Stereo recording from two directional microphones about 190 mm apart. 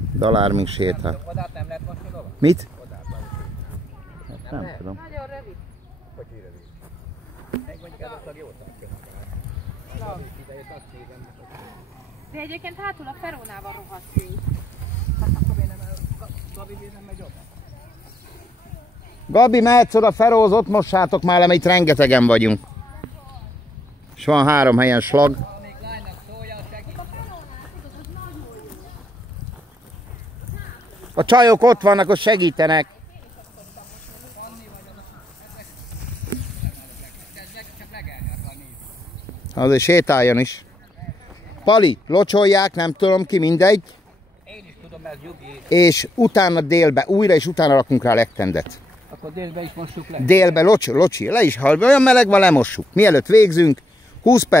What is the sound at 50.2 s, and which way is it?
Speech, 15° left (ahead or behind).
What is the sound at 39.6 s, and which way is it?
Speech, 15° left (ahead or behind).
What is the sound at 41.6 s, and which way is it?
Speech, 25° left (ahead or behind).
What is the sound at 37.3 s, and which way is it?
Vehicle, 60° left (ahead or behind).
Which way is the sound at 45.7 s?
15° left (ahead or behind).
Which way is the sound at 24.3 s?
15° right (ahead or behind).